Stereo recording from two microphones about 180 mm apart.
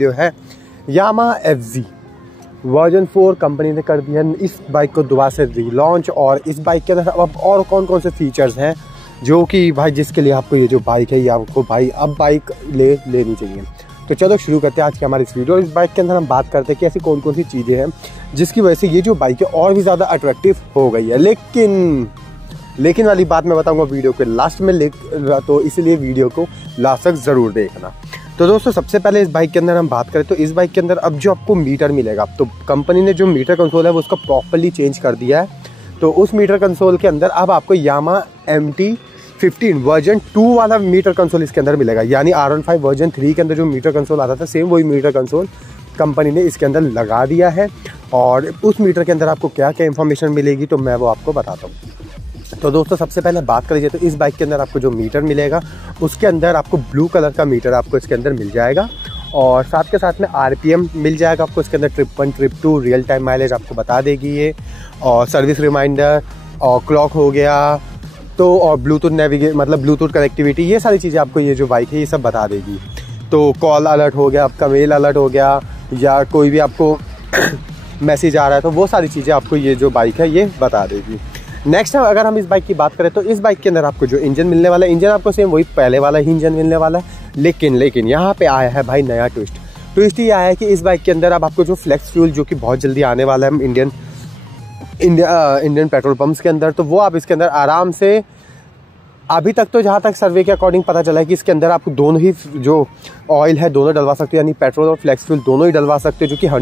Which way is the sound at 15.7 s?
15° right (ahead or behind).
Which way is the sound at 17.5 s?
15° right (ahead or behind).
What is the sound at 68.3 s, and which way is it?
Speech, 20° right (ahead or behind).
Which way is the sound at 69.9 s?
Centre (ahead or behind).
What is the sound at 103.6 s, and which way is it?
Speech, 10° right (ahead or behind).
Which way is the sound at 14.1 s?
25° right (ahead or behind).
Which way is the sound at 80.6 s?
10° left (ahead or behind).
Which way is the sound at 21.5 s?
20° right (ahead or behind).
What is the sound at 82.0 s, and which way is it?
Speech, 10° right (ahead or behind).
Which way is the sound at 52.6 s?
10° right (ahead or behind).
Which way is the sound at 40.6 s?
10° right (ahead or behind).